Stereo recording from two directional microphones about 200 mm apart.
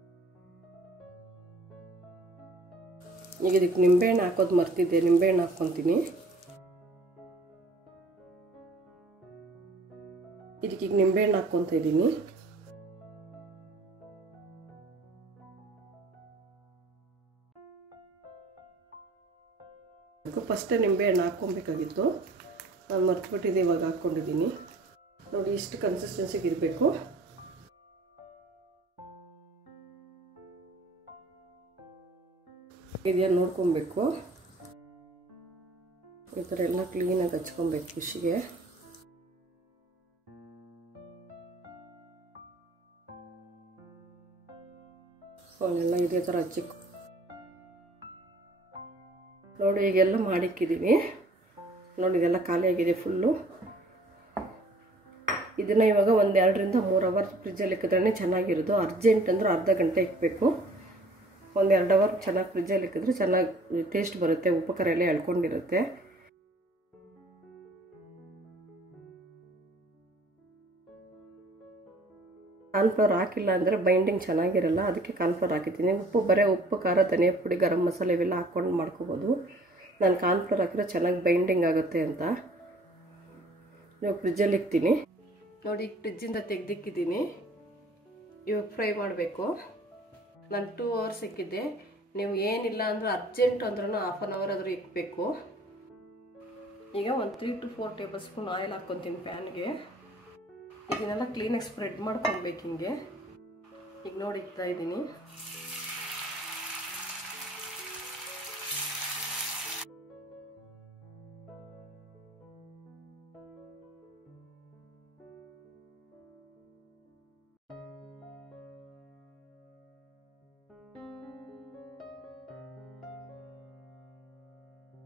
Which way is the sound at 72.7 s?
45° right (ahead or behind).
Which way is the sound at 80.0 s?
45° right (ahead or behind).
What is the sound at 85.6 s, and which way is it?
A woman's voice, 50° left (ahead or behind).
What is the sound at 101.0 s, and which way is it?
Speech, 20° left (ahead or behind).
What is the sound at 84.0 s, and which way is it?
Speech, 40° right (ahead or behind).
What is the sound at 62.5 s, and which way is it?
Speech, 50° right (ahead or behind).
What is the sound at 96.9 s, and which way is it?
Speech, 25° left (ahead or behind).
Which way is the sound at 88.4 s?
45° left (ahead or behind).